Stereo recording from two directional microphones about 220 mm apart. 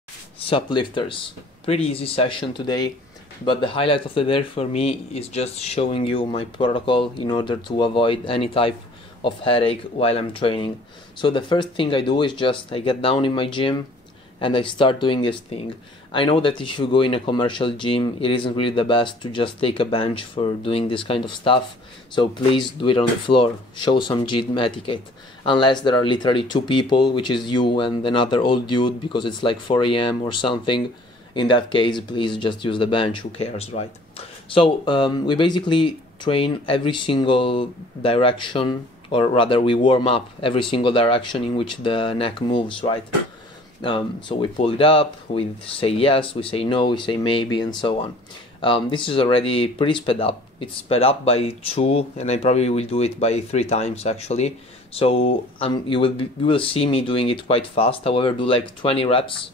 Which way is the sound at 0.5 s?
20° left (ahead or behind).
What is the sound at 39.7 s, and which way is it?
Speech, 20° left (ahead or behind).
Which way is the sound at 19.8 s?
25° left (ahead or behind).